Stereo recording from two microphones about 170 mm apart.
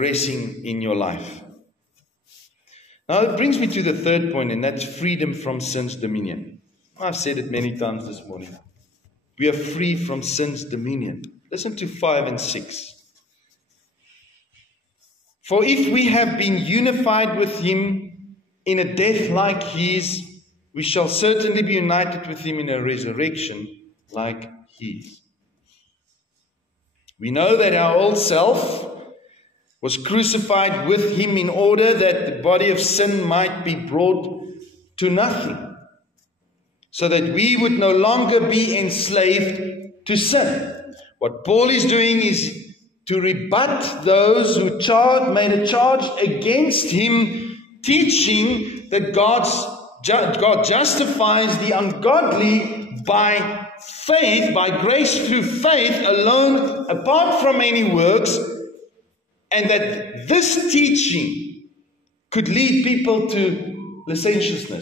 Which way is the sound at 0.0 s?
40° left (ahead or behind).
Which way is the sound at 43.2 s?
30° left (ahead or behind).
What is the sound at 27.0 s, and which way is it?
A man's voice, 35° left (ahead or behind).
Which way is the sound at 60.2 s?
40° left (ahead or behind).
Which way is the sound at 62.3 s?
40° left (ahead or behind).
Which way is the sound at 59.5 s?
40° left (ahead or behind).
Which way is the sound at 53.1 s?
45° left (ahead or behind).